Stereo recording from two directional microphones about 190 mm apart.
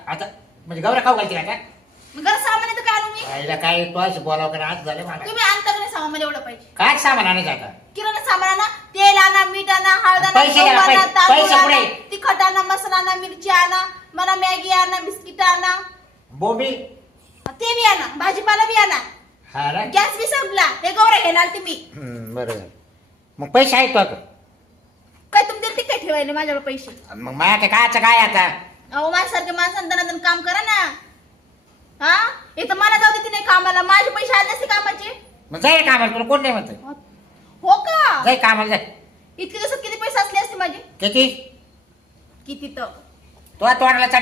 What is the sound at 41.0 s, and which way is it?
A man's voice, 10° right (ahead or behind).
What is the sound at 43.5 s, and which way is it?
A man's voice, 10° right (ahead or behind).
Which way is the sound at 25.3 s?
10° left (ahead or behind).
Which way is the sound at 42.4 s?
10° left (ahead or behind).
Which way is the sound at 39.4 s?
5° left (ahead or behind).